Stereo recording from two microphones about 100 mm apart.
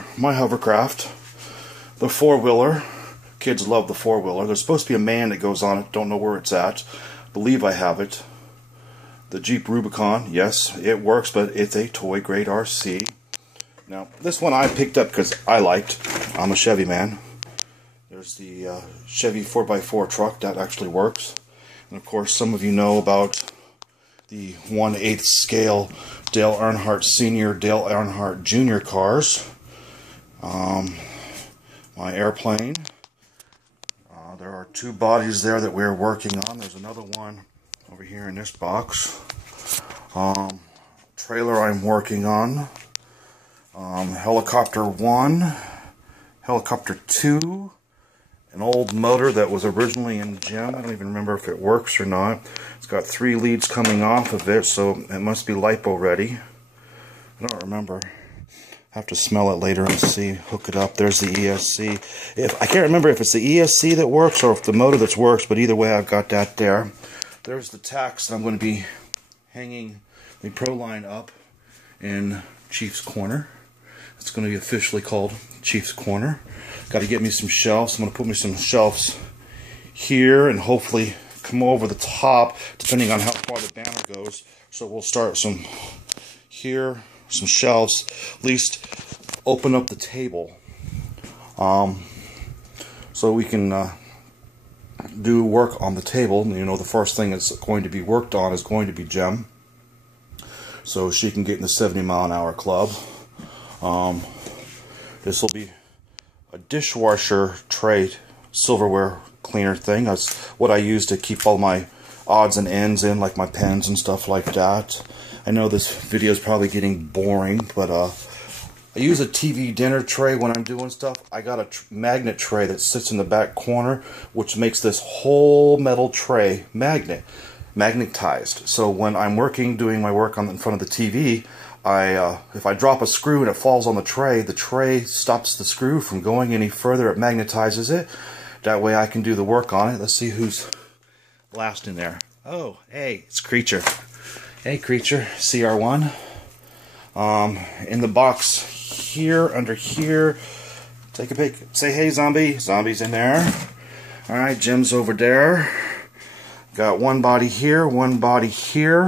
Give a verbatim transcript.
my hovercraft, the four-wheeler. Kids love the four-wheeler. There's supposed to be a man that goes on it. Don't know where it's at. Believe I have it. The Jeep Rubicon. Yes, it works, but it's a toy-grade R C. Now, this one I picked up because I liked. I'm a Chevy man. There's the uh, Chevy four by four truck. That actually works. And, of course, some of you know about the one eighth scale Dale Earnhardt Senior, Dale Earnhardt Junior cars. Um, my airplane. Uh, there are two bodies there that we're working on. There's another one over here in this box. Um, trailer I'm working on. Um, helicopter one. Helicopter two. An old motor that was originally in Gem. I don't even remember if it works or not. It's got three leads coming off of it, so it must be LiPo ready. I don't remember. Have to smell it later and see. Hook it up. There's the E S C. If I can't remember if it's the E S C that works or if the motor that works, but either way I've got that there. There's the tacks that I'm going to be hanging the Proline up in Chief's Corner. It's going to be officially called Chief's Corner. Got to get me some shelves. I'm going to put me some shelves here and hopefully come over the top depending on how far the banner goes. So we'll start some here, some shelves, at least open up the table um, so we can uh, do work on the table. You know, the first thing that's going to be worked on is going to be Gem, so she can get in the seventy mile an hour club. Um, this will be a dishwasher tray silverware cleaner thing. That's what I use to keep all my odds and ends in, like my pens and stuff like that. I know this video is probably getting boring, but uh, I use a T V dinner tray when I'm doing stuff. I got a tr magnet tray that sits in the back corner, which makes this whole metal tray magnet, magnetized. So when I'm working, doing my work on in front of the T V, I uh, if I drop a screw and it falls on the tray, the tray stops the screw from going any further. It magnetizes it. That way I can do the work on it. Let's see who's last in there. Oh, hey, it's Creature. Hey, Creature, C R one. Um, in the box here, under here, take a pic. Say hey, Zombie. Zombie's in there. All right, Jim's over there. Got one body here, one body here.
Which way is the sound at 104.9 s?
35° right (ahead or behind).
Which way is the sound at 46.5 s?
15° right (ahead or behind).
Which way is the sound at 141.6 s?
Centre (ahead or behind).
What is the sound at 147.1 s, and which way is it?
Speech, 25° right (ahead or behind).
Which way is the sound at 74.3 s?
10° right (ahead or behind).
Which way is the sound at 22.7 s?
Centre (ahead or behind).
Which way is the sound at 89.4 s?
20° right (ahead or behind).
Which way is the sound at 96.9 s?
15° right (ahead or behind).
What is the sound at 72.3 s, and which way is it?
Speech, 15° right (ahead or behind).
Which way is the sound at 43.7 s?
5° right (ahead or behind).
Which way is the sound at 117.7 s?
35° right (ahead or behind).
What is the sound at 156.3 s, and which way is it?
Speech, 35° right (ahead or behind).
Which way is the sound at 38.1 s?
30° right (ahead or behind).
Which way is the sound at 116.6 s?
25° right (ahead or behind).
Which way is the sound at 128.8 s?
10° right (ahead or behind).